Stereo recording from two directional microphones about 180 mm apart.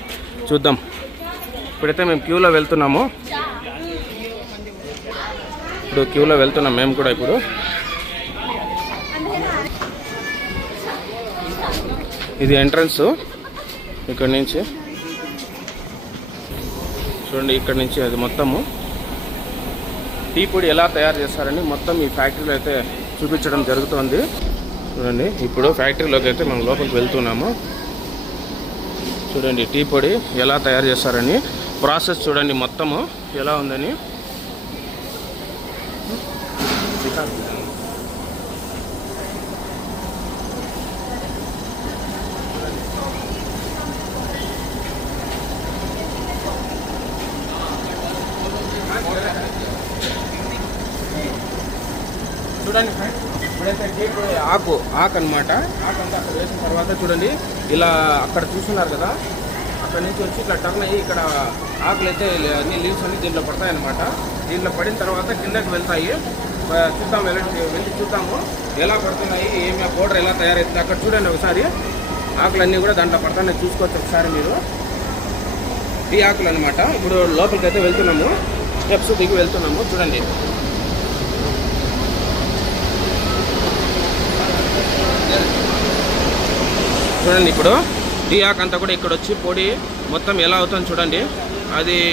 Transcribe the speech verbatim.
చూద్దాం. ఇప్పుడైతే మేము క్యూలో వెళ్తున్నాము. ఇప్పుడు క్యూలో వెళ్తున్నాం మేము కూడా. ఇప్పుడు ఇది ఎంట్రన్స్. ఇక్కడ నుంచి చూడండి, ఇక్కడ నుంచి అది మొత్తము టీ పొడి ఎలా తయారు చేస్తారని మొత్తం ఈ ఫ్యాక్టరీలో అయితే చూపించడం జరుగుతుంది. చూడండి, ఇప్పుడు ఫ్యాక్టరీలోకి అయితే మనం లోపలికి వెళ్తున్నాము. చూడండి టీ పొడి ఎలా తయారు చేస్తారని ప్రాసెస్ చూడండి మొత్తము ఎలా ఉందని. చూడండి ఫ్రెండ్స్, ఇప్పుడైతే టీ పొడి ఆకు ఆకు అనమాట. ఆకు అంతా అక్కడ వేసిన తర్వాత చూడండి ఇలా అక్కడ చూస్తున్నారు కదా, అక్కడ నుంచి వచ్చి ఇట్లా టర్న్ అయ్యి ఇక్కడ ఆకులు అయితే అన్ని లీవ్స్ అన్ని దీంట్లో పడతాయి అనమాట. దీంట్లో పడిన తర్వాత కిందకి వెళ్తాయి. చూద్దాం, వెళ్ళి వెళ్ళి చూద్దాము ఎలా పడుతున్నాయి, ఏమి పౌడర్ ఎలా తయారైతుంది. అక్కడ చూడండి ఒకసారి ఆకులన్నీ కూడా దాంట్లో పడతానే చూసుకోవచ్చు ఒకసారి మీరు. ఈ ఆకులు అనమాట. ఇప్పుడు లోపలికి అయితే వెళ్తున్నాము, స్టెప్స్ దిగి వెళ్తున్నాము. చూడండి చూడండి ఇప్పుడు టీ ఆకు అంతా కూడా ఇక్కడ వచ్చి పొడి మొత్తం ఎలా అవుతుందో చూడండి. అది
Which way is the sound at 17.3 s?
5° left (ahead or behind).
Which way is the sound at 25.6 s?
10° left (ahead or behind).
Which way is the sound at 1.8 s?
5° left (ahead or behind).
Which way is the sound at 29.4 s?
35° left (ahead or behind).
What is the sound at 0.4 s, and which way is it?
Speech, 20° left (ahead or behind).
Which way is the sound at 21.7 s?
20° left (ahead or behind).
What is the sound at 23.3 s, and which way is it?
Speech, 15° left (ahead or behind).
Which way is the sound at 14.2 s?
5° left (ahead or behind).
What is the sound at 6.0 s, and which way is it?
Speech, 15° left (ahead or behind).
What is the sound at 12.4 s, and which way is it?
Speech, 10° left (ahead or behind).